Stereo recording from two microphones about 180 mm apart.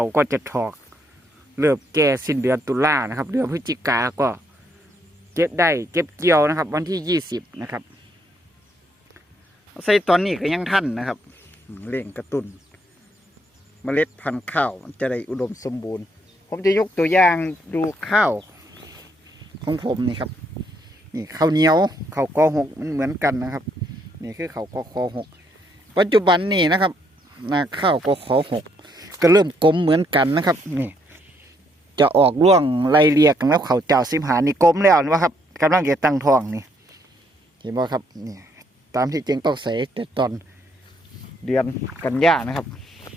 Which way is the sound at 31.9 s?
30° right (ahead or behind).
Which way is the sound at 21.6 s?
25° right (ahead or behind).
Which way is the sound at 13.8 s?
10° left (ahead or behind).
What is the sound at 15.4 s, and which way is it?
Speech, 20° left (ahead or behind).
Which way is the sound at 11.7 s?
10° left (ahead or behind).